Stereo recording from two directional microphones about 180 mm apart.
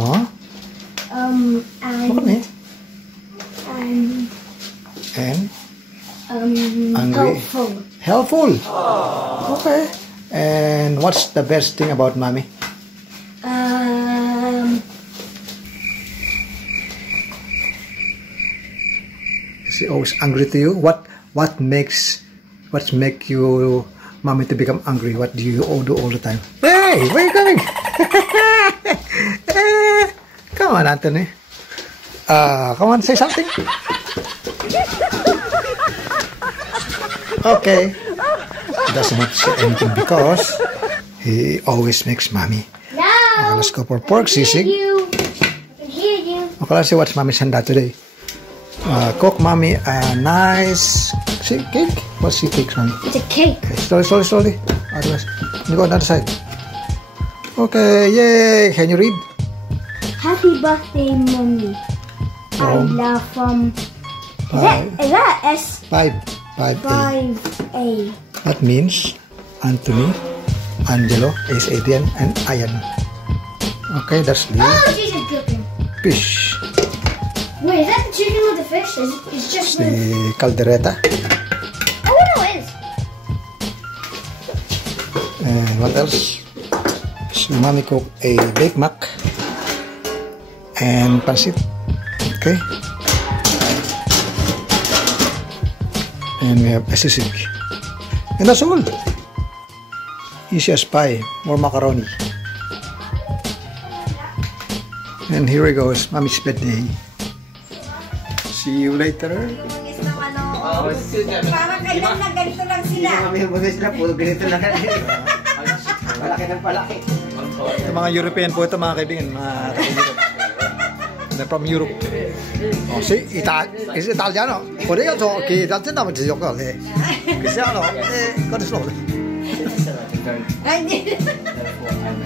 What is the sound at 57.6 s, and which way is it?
Speech, 5° left (ahead or behind).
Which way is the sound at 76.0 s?
10° right (ahead or behind).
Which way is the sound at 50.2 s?
10° right (ahead or behind).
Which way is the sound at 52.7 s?
Centre (ahead or behind).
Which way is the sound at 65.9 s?
45° right (ahead or behind).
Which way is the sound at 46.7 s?
5° right (ahead or behind).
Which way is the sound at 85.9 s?
35° right (ahead or behind).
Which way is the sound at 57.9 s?
20° right (ahead or behind).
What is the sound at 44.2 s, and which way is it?
Speech, 20° right (ahead or behind).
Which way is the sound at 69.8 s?
Centre (ahead or behind).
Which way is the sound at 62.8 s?
Centre (ahead or behind).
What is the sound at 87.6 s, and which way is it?
Speech, 25° right (ahead or behind).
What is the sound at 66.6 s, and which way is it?
Speech, 40° right (ahead or behind).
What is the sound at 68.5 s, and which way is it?
Speech, 45° right (ahead or behind).